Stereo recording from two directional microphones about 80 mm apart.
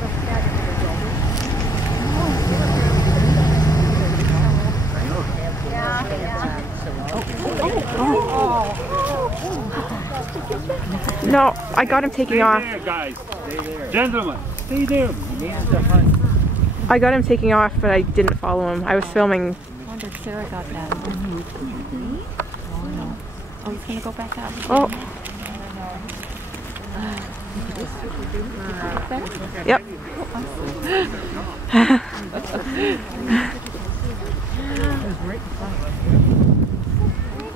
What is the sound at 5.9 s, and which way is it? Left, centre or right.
Boat, left.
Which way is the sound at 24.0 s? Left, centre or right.
Right.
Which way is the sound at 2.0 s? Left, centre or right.
Left.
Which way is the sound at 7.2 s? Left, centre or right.
Right.